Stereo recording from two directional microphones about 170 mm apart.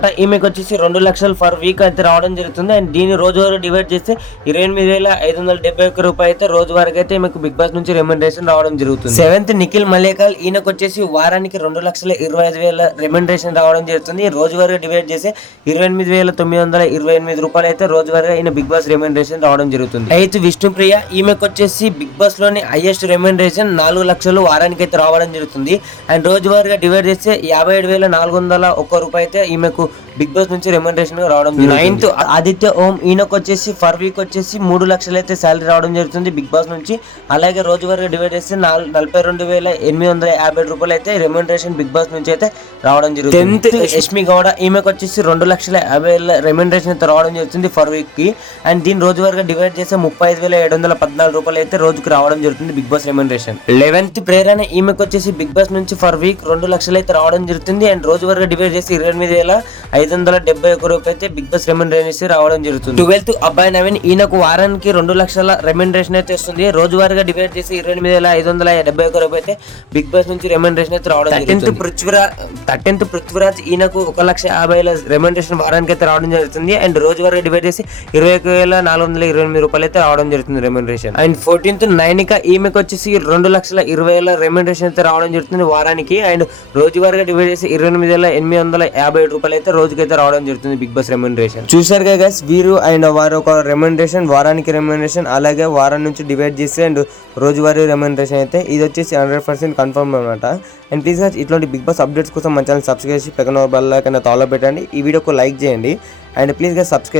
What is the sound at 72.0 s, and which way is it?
Speech, 55° left (ahead or behind).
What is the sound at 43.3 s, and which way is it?
Speech, 40° left (ahead or behind).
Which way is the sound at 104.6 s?
15° left (ahead or behind).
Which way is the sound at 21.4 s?
45° left (ahead or behind).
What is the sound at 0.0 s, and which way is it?
Speech, 45° left (ahead or behind).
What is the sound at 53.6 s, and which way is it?
Speech, 40° left (ahead or behind).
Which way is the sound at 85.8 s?
40° left (ahead or behind).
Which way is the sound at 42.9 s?
25° left (ahead or behind).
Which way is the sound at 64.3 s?
50° left (ahead or behind).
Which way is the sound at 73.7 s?
45° left (ahead or behind).